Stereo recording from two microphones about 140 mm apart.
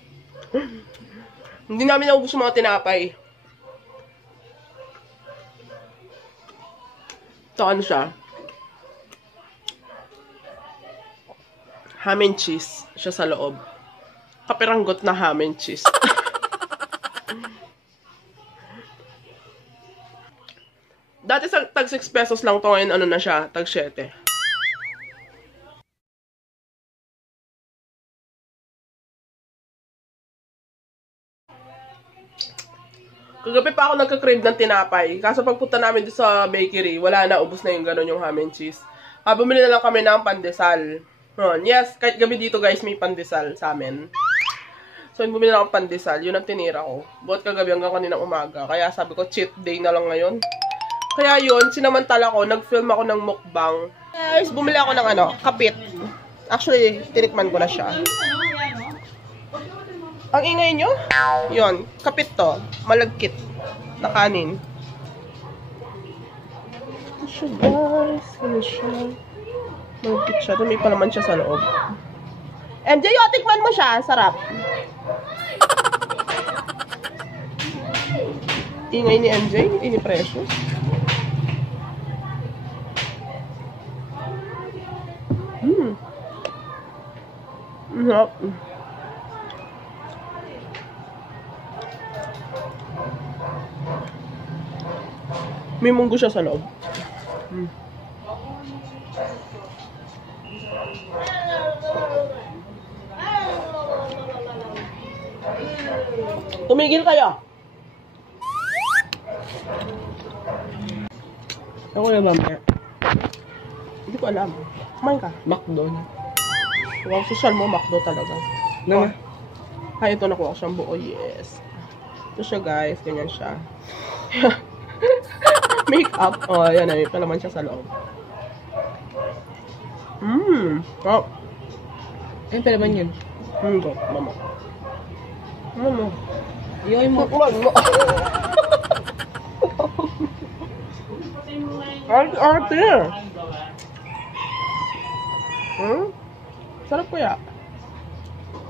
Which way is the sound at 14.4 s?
5° right (ahead or behind).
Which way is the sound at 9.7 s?
5° left (ahead or behind).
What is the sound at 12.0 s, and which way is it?
Speech, 5° left (ahead or behind).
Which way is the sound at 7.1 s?
15° left (ahead or behind).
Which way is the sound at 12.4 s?
15° right (ahead or behind).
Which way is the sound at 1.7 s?
10° right (ahead or behind).